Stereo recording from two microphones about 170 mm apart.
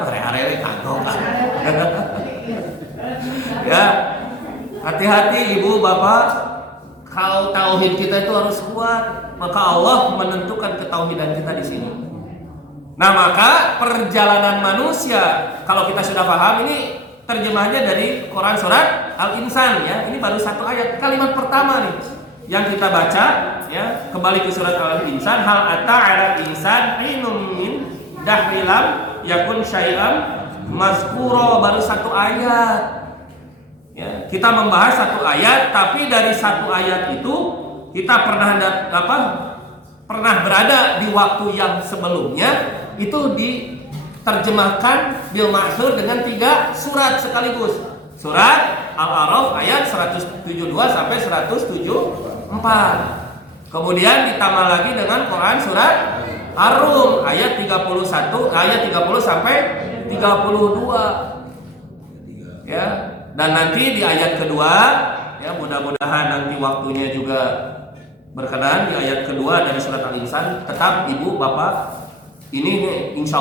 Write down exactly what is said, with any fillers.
Are-are kagok. Ya, hati-hati ibu bapak, kalau tauhid kita itu harus kuat, maka Allah menentukan ketauhidan kita di sini. Nah maka perjalanan manusia, kalau kita sudah paham, ini terjemahnya dari Quran surat Al-Insan ya. Ini baru satu ayat, kalimat pertama nih yang kita baca ya. Kembali ke surat Al-Insan, hal ata ala insan hinum min dahrilam yakun syai'am mazkuro, baru satu ayat. Ya, kita membahas satu ayat, tapi dari satu ayat itu kita pernah apa? Pernah berada di waktu yang sebelumnya, itu diterjemahkan bil ma'thur dengan tiga surat sekaligus. Surat Al-A'raf ayat seratus tujuh puluh dua sampai seratus tujuh puluh empat. Kemudian ditambah lagi dengan Quran surat Ar-Rum ayat tiga puluh satu, ayat tiga puluh sampai tiga puluh dua. Ya. Dan nanti di ayat kedua, ya mudah-mudahan nanti waktunya juga berkenan, di ayat kedua dari surat Al-Insan, tetap ibu bapak ini insya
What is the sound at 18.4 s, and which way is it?
A man's voice, 15° left (ahead or behind).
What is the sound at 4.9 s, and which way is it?
A man's voice, 15° left (ahead or behind).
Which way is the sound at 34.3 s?
15° left (ahead or behind).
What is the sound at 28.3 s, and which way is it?
A man's voice, 20° left (ahead or behind).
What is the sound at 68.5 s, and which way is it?
A man's voice, 15° left (ahead or behind).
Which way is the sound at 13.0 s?
15° left (ahead or behind).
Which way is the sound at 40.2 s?
15° left (ahead or behind).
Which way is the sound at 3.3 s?
15° left (ahead or behind).